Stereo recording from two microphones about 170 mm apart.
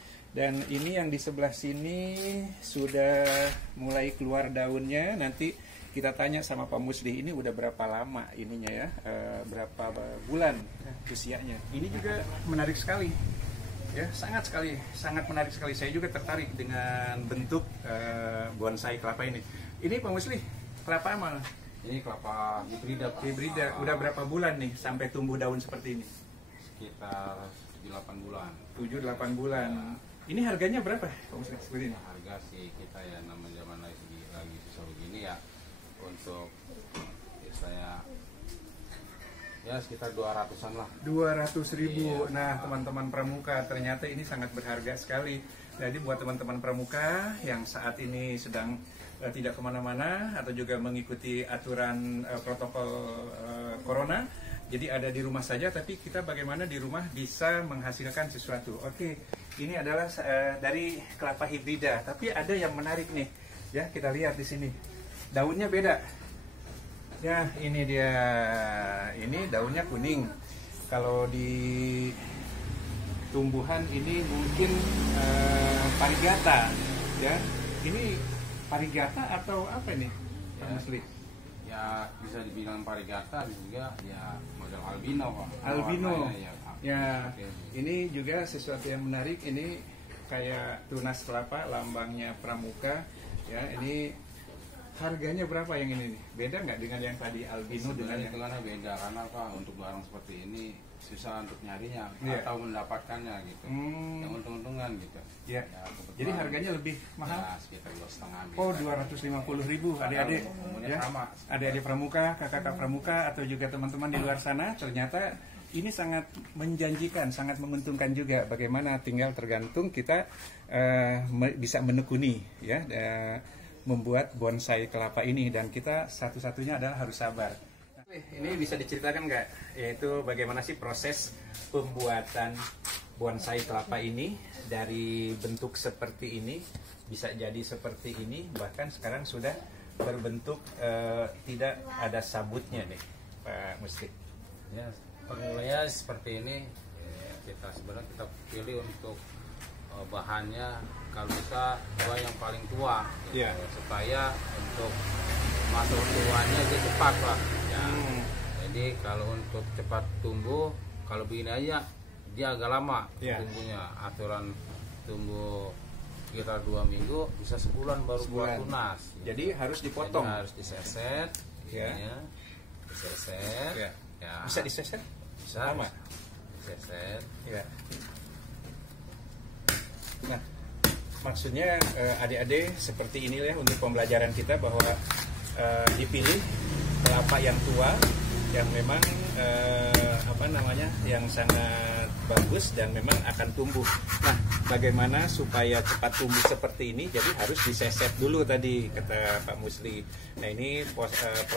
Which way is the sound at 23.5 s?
10° left (ahead or behind).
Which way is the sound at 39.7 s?
10° right (ahead or behind).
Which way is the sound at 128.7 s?
10° right (ahead or behind).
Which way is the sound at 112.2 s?
15° left (ahead or behind).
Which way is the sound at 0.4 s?
35° right (ahead or behind).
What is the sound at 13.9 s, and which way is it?
A man's voice, centre (ahead or behind).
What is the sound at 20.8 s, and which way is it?
Speech, 5° left (ahead or behind).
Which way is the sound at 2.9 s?
45° right (ahead or behind).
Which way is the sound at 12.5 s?
10° right (ahead or behind).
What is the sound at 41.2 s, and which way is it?
Speech, 10° left (ahead or behind).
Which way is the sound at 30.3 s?
5° left (ahead or behind).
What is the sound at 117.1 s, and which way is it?
Speech, 25° left (ahead or behind).